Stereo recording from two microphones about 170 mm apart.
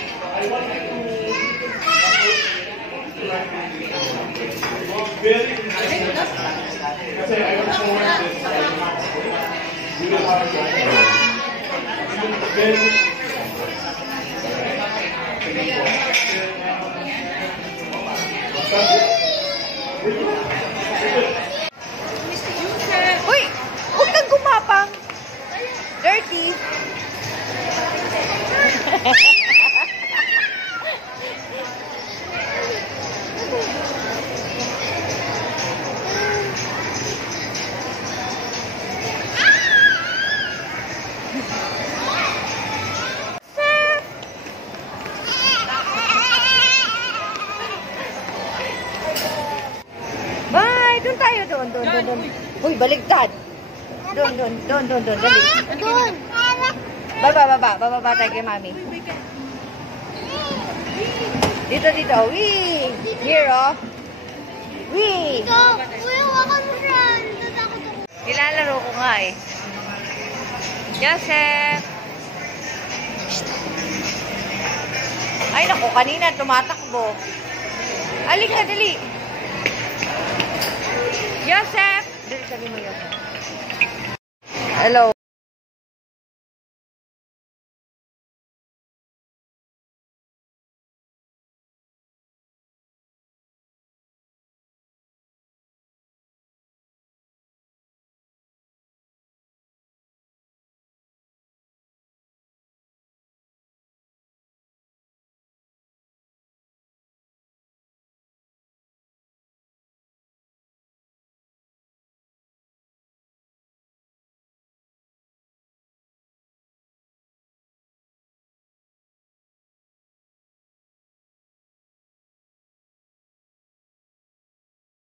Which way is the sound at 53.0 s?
35° left (ahead or behind).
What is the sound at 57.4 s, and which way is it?
Speech, 45° left (ahead or behind).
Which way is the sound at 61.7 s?
15° left (ahead or behind).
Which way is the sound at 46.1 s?
10° left (ahead or behind).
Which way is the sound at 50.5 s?
15° left (ahead or behind).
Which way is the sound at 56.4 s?
Centre (ahead or behind).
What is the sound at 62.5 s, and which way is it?
Children playing, 20° left (ahead or behind).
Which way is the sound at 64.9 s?
35° left (ahead or behind).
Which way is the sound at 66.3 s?
20° left (ahead or behind).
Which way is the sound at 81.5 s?
Centre (ahead or behind).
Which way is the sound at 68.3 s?
Centre (ahead or behind).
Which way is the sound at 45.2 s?
20° left (ahead or behind).